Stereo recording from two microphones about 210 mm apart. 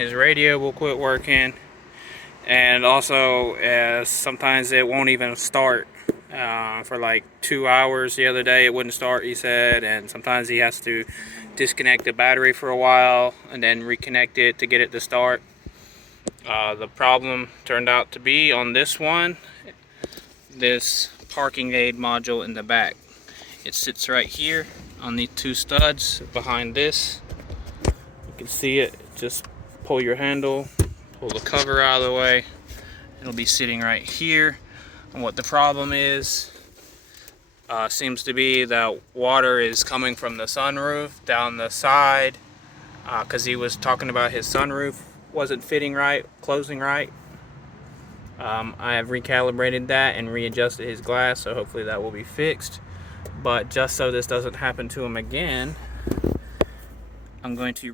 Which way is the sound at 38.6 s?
5° right (ahead or behind).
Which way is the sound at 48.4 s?
Centre (ahead or behind).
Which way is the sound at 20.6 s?
5° right (ahead or behind).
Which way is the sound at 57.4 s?
5° right (ahead or behind).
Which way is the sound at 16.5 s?
Centre (ahead or behind).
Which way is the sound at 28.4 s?
10° right (ahead or behind).